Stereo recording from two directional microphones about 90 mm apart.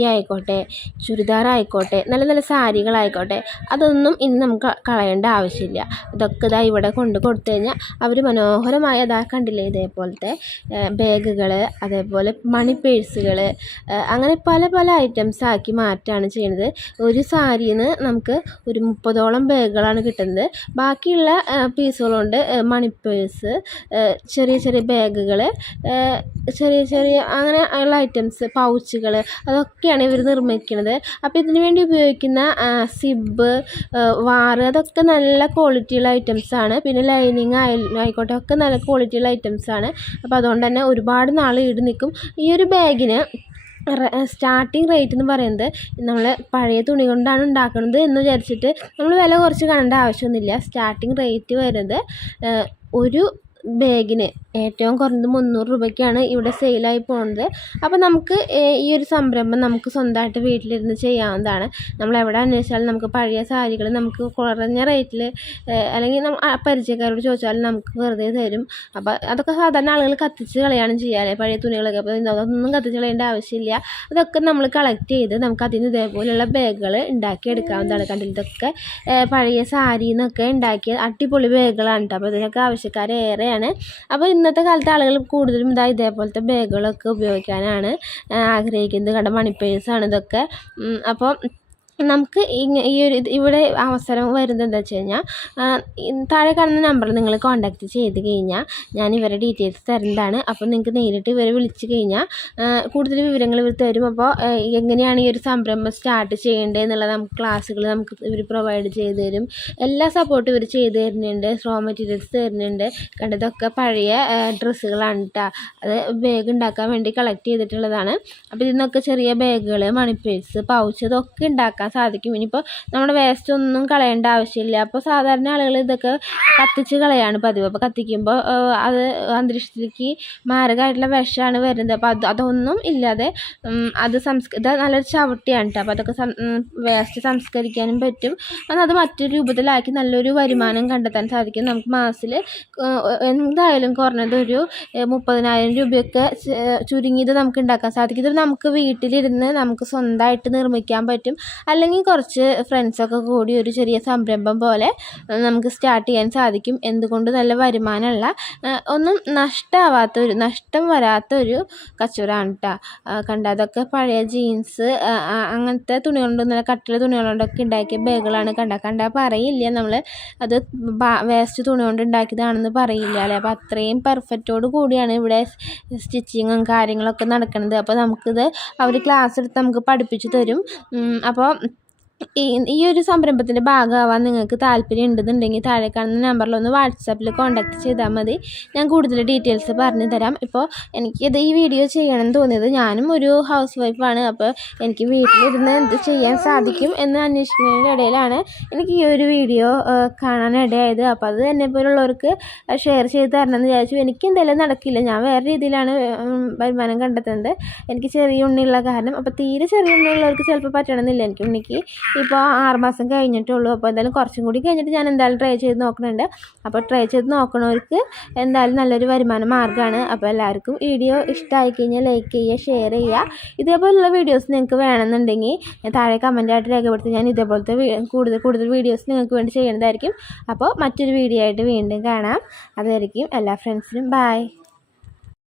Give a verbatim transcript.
ആയിക്കോട്ടെ, ചുരിദാറായിക്കോട്ടെ, നല്ല നല്ല സാരികളായിക്കോട്ടെ, അതൊന്നും ഇനി നമുക്ക് കളയേണ്ട ആവശ്യമില്ല. ഇതൊക്കെ ഇതാ ഇവിടെ കൊണ്ട് കൊടുത്തു കഴിഞ്ഞാൽ അവർ മനോഹരമായ ഇതാ കണ്ടില്ലേ ഇതേപോലത്തെ ബാഗുകൾ, അതേപോലെ മണി പേഴ്സുകൾ, അങ്ങനെ പല പല ഐറ്റംസ് ആക്കി മാറ്റാണ് ചെയ്യുന്നത്. ഒരു സാരിയിൽ നിന്ന് നമുക്ക് ഒരു മുപ്പതോളം ബാഗുകളാണ് കിട്ടുന്നത്. ബാക്കിയുള്ള പീസുകളുണ്ട് മണി പേഴ്സ്, ചെറിയ ചെറിയ ബാഗുകൾ, ചെറിയ ചെറിയ അങ്ങനെ ഉള്ള ഐറ്റംസ്, പൗച്ചുകൾ, അതൊക്കെയാണ് ഇവർ നിർമ്മിക്കുന്നത്. അപ്പോൾ ഇതിനു വേണ്ടി ഉപയോഗിക്കുന്ന സിബ്, വാറ്, അതൊക്കെ നല്ല ക്വാളിറ്റിയുള്ള ഐറ്റംസാണ്. പിന്നെ ലൈനിങ് ആയിക്കോട്ടെ ഒക്കെ നല്ല ക്വാളിറ്റിയുള്ള ഐറ്റംസാണ്. അപ്പോൾ അതുകൊണ്ട് തന്നെ ഒരുപാട് നാൾ ഈട് നിൽക്കും. ഈ ഒരു ബാഗിന് സ്റ്റാർട്ടിങ് റേറ്റ് എന്ന് പറയുന്നത് നമ്മൾ പഴയ തുണി കൊണ്ടാണ് ഉണ്ടാക്കുന്നത് എന്ന് വിചാരിച്ചിട്ട് നമ്മൾ വില കുറച്ച് കാണേണ്ട ആവശ്യമൊന്നുമില്ല. സ്റ്റാർട്ടിങ് റേറ്റ് വരുന്നത് ഒരു ബാഗിന് ഏറ്റവും കുറഞ്ഞത് മുന്നൂറ് രൂപയ്ക്കാണ് ഇവിടെ സെയിലായി പോകുന്നത്. അപ്പോൾ നമുക്ക് ഈ ഒരു സംരംഭം നമുക്ക് സ്വന്തമായിട്ട് വീട്ടിലിരുന്ന് ചെയ്യാവുന്നതാണ്. നമ്മൾ എവിടെ അന്വേഷിച്ചാലും നമുക്ക് പഴയ സാരികൾ നമുക്ക് കുറഞ്ഞ റേറ്റിൽ അല്ലെങ്കിൽ പരിചയക്കാരോട് ചോദിച്ചാലും നമുക്ക് വെറുതെ തരും. അപ്പോൾ അതൊക്കെ സാധാരണ ആളുകൾ കത്തിച്ച് കളയാണ് ചെയ്യാറ്, പഴയ തുണികളൊക്കെ. അപ്പോൾ അതൊന്നും കത്തിച്ച് കളയേണ്ട ആവശ്യമില്ല. അതൊക്കെ നമ്മൾ കളക്ട് ചെയ്ത് നമുക്ക് അതിന് ഇതേപോലെയുള്ള ബാഗുകൾ ഉണ്ടാക്കിയെടുക്കാവുന്നതാണ്. കണ്ടില്ല, ഇതൊക്കെ പഴയ സാരിയിൽ നിന്നൊക്കെ ഉണ്ടാക്കിയ അടിപൊളി ബാഗുകളാണ് കേട്ടോ. അപ്പോൾ ഇതിനൊക്കെ ആവശ്യക്കാർ ഏറെയാണ്. അപ്പോൾ ഇന്നത്തെ കാലത്ത് ആളുകൾ കൂടുതലും ഇതാ ഇതേപോലത്തെ ബാഗുകളൊക്കെ ഉപയോഗിക്കാനാണ് ആഗ്രഹിക്കുന്നത്. കണ്ട മണിപ്പേഴ്സാണ് ഇതൊക്കെ. അപ്പോൾ നമുക്ക് ഈ ഒരു ഇവിടെ അവസരം വരുന്നത് എന്താ വെച്ച് കഴിഞ്ഞാൽ താഴെ കാണുന്ന നമ്പറിൽ നിങ്ങൾ കോൺടാക്റ്റ് ചെയ്ത് കഴിഞ്ഞാൽ ഞാൻ ഇവരുടെ ഡീറ്റെയിൽസ് തരുന്നതാണ്. അപ്പോൾ നിങ്ങൾക്ക് നേരിട്ട് ഇവരെ വിളിച്ച് കഴിഞ്ഞാൽ കൂടുതൽ വിവരങ്ങൾ ഇവർ തരും. അപ്പോൾ എങ്ങനെയാണ് ഈ ഒരു സംരംഭം സ്റ്റാർട്ട് ചെയ്യേണ്ടത് എന്നുള്ളത് നമുക്ക് ക്ലാസ്സുകൾ നമുക്ക് ഇവർ പ്രൊവൈഡ് ചെയ്ത് തരും. എല്ലാ സപ്പോർട്ടും ഇവർ ചെയ്ത് തരുന്നുണ്ട്. റോ മെറ്റീരിയൽസ് തരുന്നുണ്ട്. കണ്ടതൊക്കെ പഴയ ഡ്രസ്സുകളാണ് കേട്ടോ. അത് ബാഗ് ഉണ്ടാക്കാൻ വേണ്ടി കളക്ട് ചെയ്തിട്ടുള്ളതാണ്. അപ്പോൾ ഇതിന്നൊക്കെ ചെറിയ ബാഗുകൾ, മണിപ്പേഴ്സ്, പൗച്ച്, ഇതൊക്കെ ഉണ്ടാക്കാൻ സാധിക്കും. ഇനിയിപ്പോൾ നമ്മുടെ വേസ്റ്റ് ഒന്നും കളയേണ്ട ആവശ്യമില്ല. അപ്പോൾ സാധാരണ ആളുകൾ ഇതൊക്കെ കത്തിച്ച് കളയാണ് പതിവ്. അപ്പോൾ കത്തിക്കുമ്പോൾ അത് അന്തരീക്ഷത്തിലേക്ക് മാരകമായിട്ടുള്ള വിഷമാണ് വരുന്നത്. അപ്പോൾ അത് അതൊന്നും ഇല്ലാതെ അത് സംസ്ക ഇത് നല്ലൊരു ചവിട്ടിയാണ് കേട്ടോ. അപ്പോൾ അതൊക്കെ വേസ്റ്റ് സംസ്കരിക്കാനും പറ്റും. എന്നാൽ അത് മറ്റൊരു രൂപത്തിലാക്കി നല്ലൊരു വരുമാനം കണ്ടെത്താൻ സാധിക്കും. നമുക്ക് മാസത്തിൽ എന്തായാലും കുറഞ്ഞത് ഒരു മുപ്പതിനായിരം രൂപയൊക്കെ ചുരുങ്ങിയത് നമുക്ക് ഉണ്ടാക്കാൻ സാധിക്കും. ഇത് നമുക്ക് വീട്ടിലിരുന്ന് നമുക്ക് സ്വന്തമായിട്ട് നിർമ്മിക്കാൻ പറ്റും. അല്ലെങ്കിൽ കുറച്ച് ഫ്രണ്ട്സൊക്കെ കൂടി ഒരു ചെറിയ സംരംഭം പോലെ നമുക്ക് സ്റ്റാർട്ട് ചെയ്യാൻ സാധിക്കും. എന്തുകൊണ്ട് നല്ല വരുമാനമുള്ള, ഒന്നും നഷ്ടമാവാത്തൊരു നഷ്ടം വരാത്തൊരു കച്ചവടമാണ് കേട്ടോ. കണ്ട അതൊക്കെ പഴയ ജീൻസ് അങ്ങനത്തെ തുണികളുണ്ട്, നല്ല കട്ടിലെ തുണികളുണ്ടൊക്കെ ഉണ്ടാക്കിയ ബാഗുകളാണ്. കണ്ട കണ്ട പറയില്ല നമ്മൾ അത് വേസ്റ്റ് തുണി കൊണ്ട് ഉണ്ടാക്കിയതാണെന്ന് പറയില്ല അല്ലേ. അപ്പോൾ അത്രയും പെർഫെക്റ്റോട് കൂടിയാണ് ഇവിടെ സ്റ്റിച്ചിങ്ങും കാര്യങ്ങളൊക്കെ നടക്കുന്നത്. അപ്പോൾ നമുക്കിത് അവർ ക്ലാസ് എടുത്ത് നമുക്ക് പഠിപ്പിച്ചു തരും. അപ്പോൾ ഈ ഈ ഒരു സംരംഭത്തിൻ്റെ ഭാഗമാവാൻ നിങ്ങൾക്ക് താല്പര്യം ഉണ്ടെന്നുണ്ടെങ്കിൽ താഴെ കാണുന്ന നമ്പറിലൊന്ന് വാട്സാപ്പിൽ കോൺടാക്റ്റ് ചെയ്താൽ മതി. ഞാൻ കൂടുതൽ ഡീറ്റെയിൽസ് പറഞ്ഞു തരാം. ഇപ്പോൾ എനിക്കിത് ഈ വീഡിയോ ചെയ്യണമെന്ന് തോന്നിയത്, ഞാനും ഒരു ഹൗസ് വൈഫാണ്. അപ്പോൾ എനിക്ക് വീട്ടിലിരുന്ന് എന്ത് ചെയ്യാൻ സാധിക്കും എന്ന് അന്വേഷിക്കുന്നതിൻ്റെ ഇടയിലാണ് എനിക്ക് ഈ ഒരു വീഡിയോ കാണാനിടയായത്. അപ്പോൾ അത് എന്നെപ്പോലുള്ളവർക്ക് ഷെയർ ചെയ്ത് തരണമെന്ന് വിചാരിച്ചു. എനിക്ക് എന്തായാലും നടക്കില്ല, ഞാൻ വേറെ രീതിയിലാണ് വരുമാനം കണ്ടെത്തുന്നത്. എനിക്ക് ചെറിയ ഉണ്ണിയുള്ള കാരണം. അപ്പോൾ തീരെ ചെറിയ ഉണ്ണിയുള്ളവർക്ക് ചിലപ്പോൾ പറ്റണമെന്നില്ല. എനിക്ക് ഉണ്ണിക്ക് ഇപ്പോൾ ആറുമാസം കഴിഞ്ഞിട്ടുള്ളൂ. അപ്പോൾ എന്തായാലും കുറച്ചും കൂടി കഴിഞ്ഞിട്ട് ഞാൻ എന്തായാലും ട്രൈ ചെയ്ത് നോക്കുന്നുണ്ട്. അപ്പോൾ ട്രൈ ചെയ്ത് നോക്കണവർക്ക് എന്തായാലും നല്ലൊരു വരുമാന മാർഗ്ഗമാണ്. അപ്പോൾ എല്ലാവർക്കും വീഡിയോ ഇഷ്ടമായി കഴിഞ്ഞാൽ ലൈക്ക് ചെയ്യുക, ഷെയർ ചെയ്യുക. ഇതേപോലുള്ള വീഡിയോസ് നിങ്ങൾക്ക് വേണമെന്നുണ്ടെങ്കിൽ താഴെ കമൻറ്റായിട്ട് രേഖപ്പെടുത്തി ഞാൻ ഇതേപോലത്തെ കൂടുതൽ കൂടുതൽ വീഡിയോസ് നിങ്ങൾക്ക് വേണ്ടി ചെയ്യുന്നതായിരിക്കും. അപ്പോൾ മറ്റൊരു വീഡിയോ ആയിട്ട് വീണ്ടും കാണാം. അതായിരിക്കും എല്ലാ ഫ്രണ്ട്സിനും ബൈ.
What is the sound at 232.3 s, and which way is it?
Speech, 35° left (ahead or behind).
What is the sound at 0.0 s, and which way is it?
A woman's voice, 25° left (ahead or behind).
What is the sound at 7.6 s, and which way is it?
A woman's voice, 45° left (ahead or behind).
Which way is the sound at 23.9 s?
30° left (ahead or behind).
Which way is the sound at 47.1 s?
30° left (ahead or behind).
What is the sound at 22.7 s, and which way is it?
A woman's voice, 30° left (ahead or behind).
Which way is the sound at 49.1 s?
40° left (ahead or behind).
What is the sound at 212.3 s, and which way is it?
A woman's voice, 20° left (ahead or behind).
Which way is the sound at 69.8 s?
25° left (ahead or behind).